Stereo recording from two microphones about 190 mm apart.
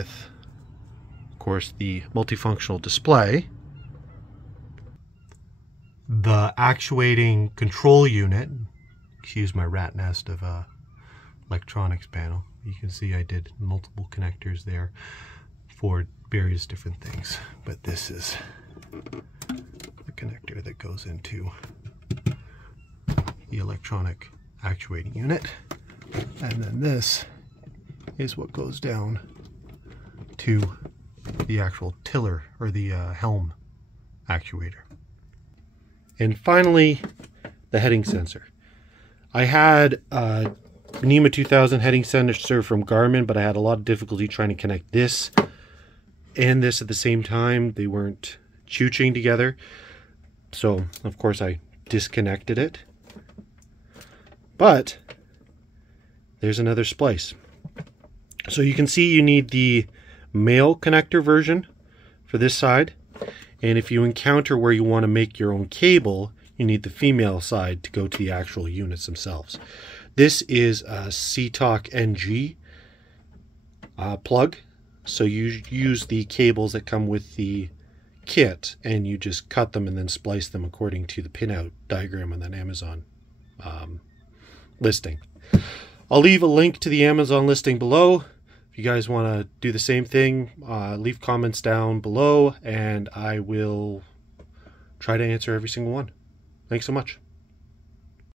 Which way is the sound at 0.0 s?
Centre (ahead or behind).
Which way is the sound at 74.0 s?
Centre (ahead or behind).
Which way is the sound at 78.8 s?
Centre (ahead or behind).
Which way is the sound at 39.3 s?
5° right (ahead or behind).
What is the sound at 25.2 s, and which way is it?
Speech, 10° right (ahead or behind).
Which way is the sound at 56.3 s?
Centre (ahead or behind).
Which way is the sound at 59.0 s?
Centre (ahead or behind).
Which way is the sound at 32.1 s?
20° right (ahead or behind).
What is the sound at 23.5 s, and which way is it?
Speech, 10° right (ahead or behind).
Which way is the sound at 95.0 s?
5° left (ahead or behind).